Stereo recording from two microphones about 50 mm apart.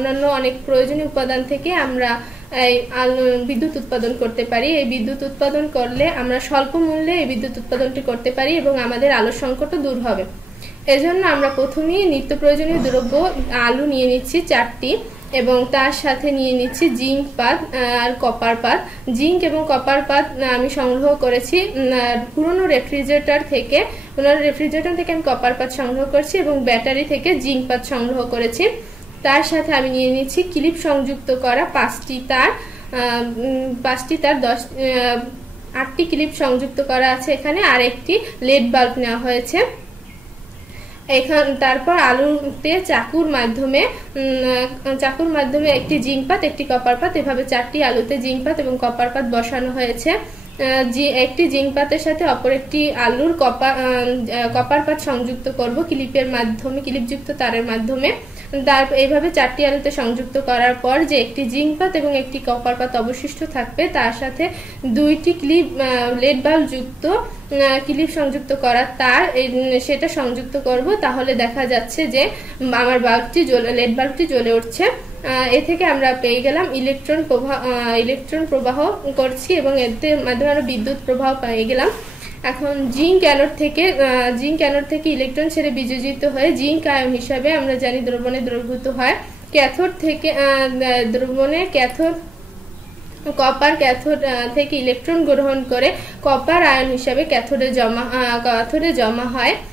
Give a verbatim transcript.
অন্যান্য অনেক প্রয়োজনীয় উপাদান থেকে আমরা এই বিদ্যুৎ উৎপাদন করতে পারি। এই বিদ্যুৎ উৎপাদন করলে আমরা স্বল্প মূল্যে এই বিদ্যুৎ উৎপাদনটি করতে পারি এবং আমাদের আলোর সংকটও দূর হবে। এজন্য আমরা প্রথমেই নিত্য প্রয়োজনীয় দ্রব্য আলু নিয়ে নিচ্ছি চারটি এবং তার সাথে নিয়ে নিচ্ছি জিঙ্ক পাত আর কপার পাত। জিঙ্ক এবং কপার পাত আমি সংগ্রহ করেছি পুরনো রেফ্রিজারেটর থেকে পুরনো রেফ্রিজারেটর থেকে আমি কপার পাত সংগ্রহ করেছি এবং ব্যাটারি থেকে জিঙ্ক পাত সংগ্রহ করেছি। তার সাথে আমি নিয়ে নিচ্ছি ক্লিপ সংযুক্ত করা পাঁচটি তার পাঁচটি তার দশ আটটি ক্লিপ সংযুক্ত করা আছে এখানে, আর একটি লেড বাল্ব নেওয়া হয়েছে এখান। তারপর আলুতে চাকুর মাধ্যমে চাকুর মাধ্যমে একটি জিঙ্ক পাত একটি কপার পাত এভাবে চারটি আলুতে জিঙ্ক পাত এবং কপার পাত বসানো হয়েছে। একটি জিঙ্ক পাতের সাথে অপর একটি আলুর কপার কপার পাত সংযুক্ত করব ক্লিপের মাধ্যমে ক্লিপযুক্ত তারের মাধ্যমে। তারপর এইভাবে চারটি আলুতে সংযুক্ত করার পর যে একটি জিঙ্ক পাত এবং একটি কপার পাত অবশিষ্ট থাকবে তার সাথে দুইটি ক্লিপ লেড বাল্ব যুক্ত ক্লিপ সংযুক্ত করা তার সেটা সংযুক্ত করব। তাহলে দেখা যাচ্ছে যে আমার বাল্বটি লেড বাল্বটি জ্বলে উঠছে। এ থেকে আমরা পেয়ে গেলাম ইলেকট্রন প্রবাহ ইলেকট্রন প্রবাহ করছি এবং এতে মাধ্যমে আমরা বিদ্যুৎ প্রবাহ পেয়ে গেলাম। এখন জিঙ্ক অ্যানোড থেকে জিঙ্ক অ্যানোড থেকে ইলেকট্রন ছেড়ে বিযোজিত হয়ে জিঙ্ক আয়ন হিসাবে আমরা জানি দ্রবণে দ্রবীভূত হয়। ক্যাথোড থেকে দ্রবণে ক্যাথোড কপার ক্যাথোড থেকে ইলেকট্রন গ্রহণ করে কপার আয়ন হিসাবে ক্যাথোডে জমা ক্যাথোডে জমা হয়।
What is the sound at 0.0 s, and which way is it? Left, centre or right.
A woman's voice, right.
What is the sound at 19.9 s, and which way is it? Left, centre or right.
A woman's voice, right.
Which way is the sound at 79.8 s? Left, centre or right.
Right.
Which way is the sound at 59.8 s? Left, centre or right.
Centre.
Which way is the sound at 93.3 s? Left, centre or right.
Right.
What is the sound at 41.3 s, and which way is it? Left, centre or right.
A woman's voice, right.